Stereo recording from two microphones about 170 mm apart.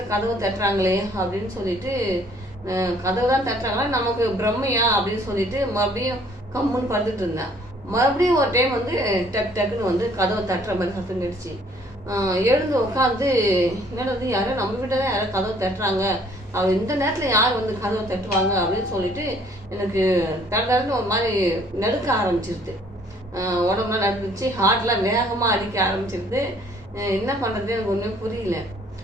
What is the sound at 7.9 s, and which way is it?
A woman's voice, 15° right (ahead or behind).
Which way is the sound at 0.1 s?
15° right (ahead or behind).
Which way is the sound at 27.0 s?
15° right (ahead or behind).